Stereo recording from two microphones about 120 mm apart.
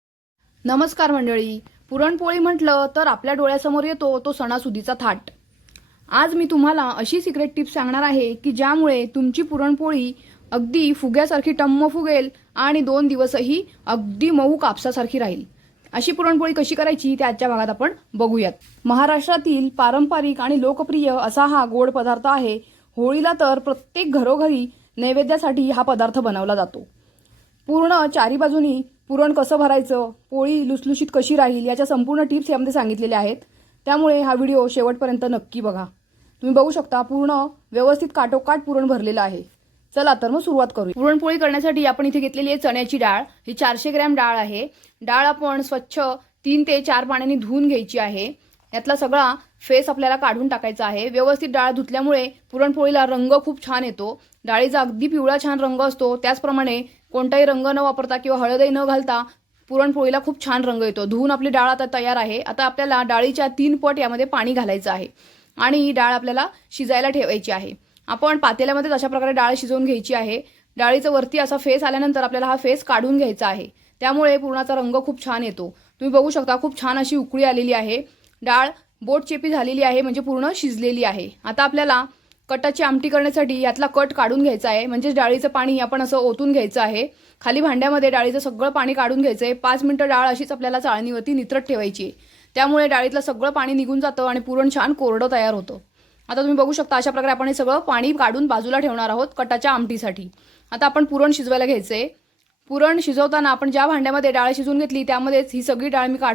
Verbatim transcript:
नमस्कार मंडळी. पुरणपोळी म्हटलं तर आपल्या डोळ्यासमोर येतो तो सणासुदीचा थाट. आज मी तुम्हाला अशी सिक्रेट टिप्स सांगणार आहे की ज्यामुळे तुमची पुरणपोळी अगदी फुग्यासारखी टम्म फुगेल आणि दोन दिवसही अगदी मऊ कापसासारखी राहील. अशी पुरणपोळी कशी करायची ते आजच्या भागात आपण बघूयात. महाराष्ट्रातील पारंपरिक आणि लोकप्रिय असा हा गोड पदार्थ आहे. होळीला तर प्रत्येक घरोघरी नैवेद्यासाठी हा पदार्थ बनवला जातो. पूर्ण चारी बाजूनी पुरण कसं भरायचं, पोळी लुसलुशीत कशी राहील याच्या संपूर्ण टिप्स यामध्ये सांगितलेल्या आहेत. त्यामुळे हा व्हिडिओ शेवटपर्यंत नक्की बघा. तुम्ही बघू शकता पूर्ण व्यवस्थित काटोकाट पुरण भरलेलं आहे. चला तर मग सुरुवात करू. पुरणपोळी करण्यासाठी आपण इथे घेतलेली आहे चण्याची डाळ. ही चारशे ग्रॅम डाळ आहे. डाळ आपण स्वच्छ तीन ते चार पाण्याने धुवून घ्यायची आहे. यातला सगळा फेस आपल्याला काढून टाकायचा आहे. व्यवस्थित डाळ धुतल्यामुळे पुरणपोळीला रंग खूप छान येतो. डाळीचा अगदी पिवळा छान रंग असतो. त्याचप्रमाणे कोणताही रंग न वापरता किंवा हळदही न घालता पुरणपोळीला खूप छान रंग येतो. धुवून आपली डाळ आता तयार आहे. आता आपल्याला डाळीच्या तीन पट यामध्ये पाणी घालायचं आहे आणि ही डाळ आपल्याला शिजायला ठेवायची आहे. आपण पातेल्यामध्ये अशा प्रकारे डाळ शिजवून घ्यायची आहे. डाळीचं वरती असा फेस आल्यानंतर आपल्याला हा फेस काढून घ्यायचा आहे. त्यामुळे पुरणाचा रंग खूप छान येतो. तुम्ही बघू शकता खूप छान अशी उकळी आलेली आहे. डाळ बोट चेपी झालेली आहे म्हणजे पूर्ण शिजलेली आहे. आता आपल्याला कटाची आमटी करण्यासाठी यातला कट काढून घ्यायचा आहे. म्हणजे डाळीचं पाणी आपण असं ओतून घ्यायचं आहे. खाली भांड्यामध्ये डाळीचं सगळं पाणी काढून घ्यायचं आहे. पाच मिनिटं डाळ अशीच आपल्याला चाळणीवरती नितरत ठेवायची आहे. त्यामुळे डाळीतलं सगळं पाणी निघून जातं आणि पुरण छान कोरडं तयार होतं. आता तुम्ही बघू शकता अशा प्रकारे आपण हे सगळं पाणी काढून बाजूला ठेवणार आहोत कटाच्या आमटीसाठी. आता आपण पुरण शिजवायला घ्यायचं आहे. पुरण शिजवताना आपण ज्या भांड्यामध्ये डाळ शिजवून घेतली त्यामध्येच ही सगळी डाळ मी काढून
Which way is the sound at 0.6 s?
30° right (ahead or behind).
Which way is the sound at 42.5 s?
10° right (ahead or behind).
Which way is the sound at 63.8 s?
10° right (ahead or behind).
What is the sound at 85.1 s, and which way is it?
A woman's voice, 10° right (ahead or behind).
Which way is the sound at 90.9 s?
5° right (ahead or behind).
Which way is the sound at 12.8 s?
Centre (ahead or behind).